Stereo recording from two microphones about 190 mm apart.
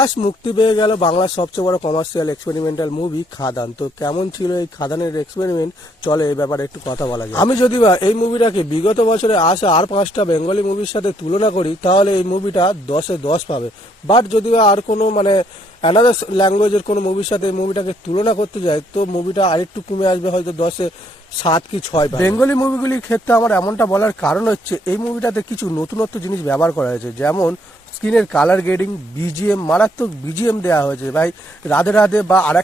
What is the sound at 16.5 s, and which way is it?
Speech, 30° left (ahead or behind).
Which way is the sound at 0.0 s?
25° left (ahead or behind).